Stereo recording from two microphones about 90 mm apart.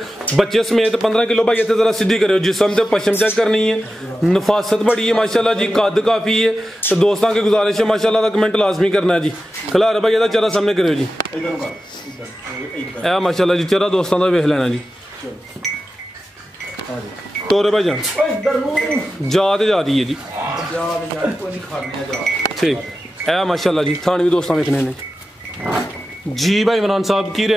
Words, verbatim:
बच्चे समेत पंद्रह किलो भाई इतने जरा सीधी करो, जिसम ते पश्चिम चेक करनी है, नफासत बड़ी है माशाल्लाह जी, कद काफ़ी है। तो दोस्तों की गुजारिश है माशाल्लाह का कमेंट लाजमी करना है जी। खिलार भाई ਇਹਦਾ चेहरा सामने करो जी, ए माशाल्लाह जी चेहरा दोस्तों का वेख लेना जी। तोरे भाई जान जात जा रही है जी, ठीक है माशाल्लाह जी। थाने भी दोस्तों वेखने ने जी। भाई इमरान साहब की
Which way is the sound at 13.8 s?
5° left (ahead or behind).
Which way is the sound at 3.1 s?
20° left (ahead or behind).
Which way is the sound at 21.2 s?
15° right (ahead or behind).